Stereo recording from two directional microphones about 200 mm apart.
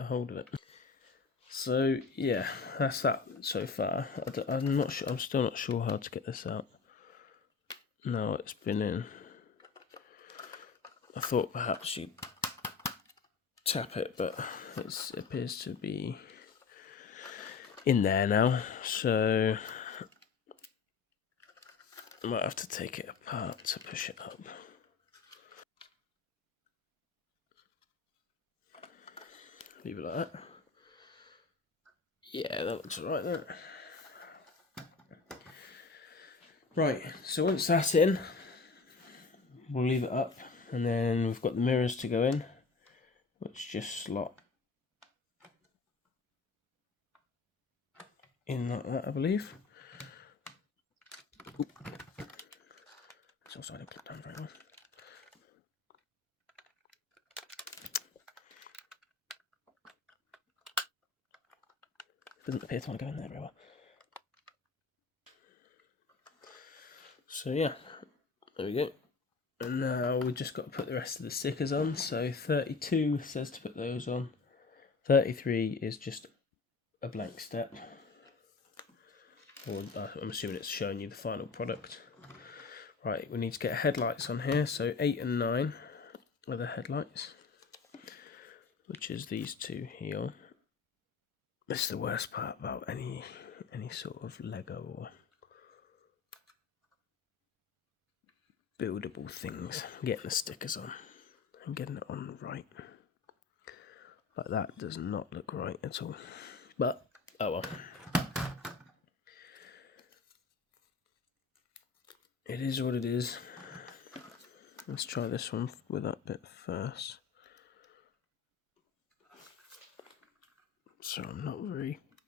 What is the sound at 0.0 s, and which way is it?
Speech, 45° left (ahead or behind).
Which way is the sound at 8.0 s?
40° left (ahead or behind).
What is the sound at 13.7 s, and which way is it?
Speech, 30° left (ahead or behind).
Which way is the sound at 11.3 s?
40° left (ahead or behind).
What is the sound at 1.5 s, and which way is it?
Speech, 50° left (ahead or behind).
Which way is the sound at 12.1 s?
10° left (ahead or behind).